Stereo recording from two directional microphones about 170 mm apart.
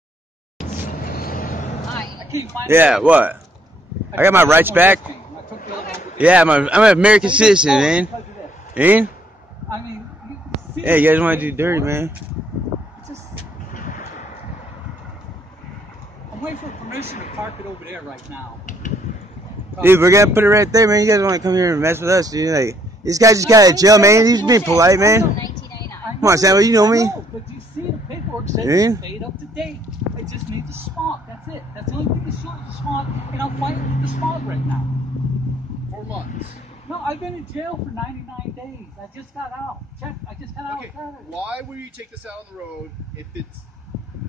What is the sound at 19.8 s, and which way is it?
Speech, 15° right (ahead or behind).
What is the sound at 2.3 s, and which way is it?
Speech, 15° right (ahead or behind).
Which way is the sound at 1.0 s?
60° left (ahead or behind).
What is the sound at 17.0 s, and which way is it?
Speech, 35° left (ahead or behind).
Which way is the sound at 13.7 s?
55° left (ahead or behind).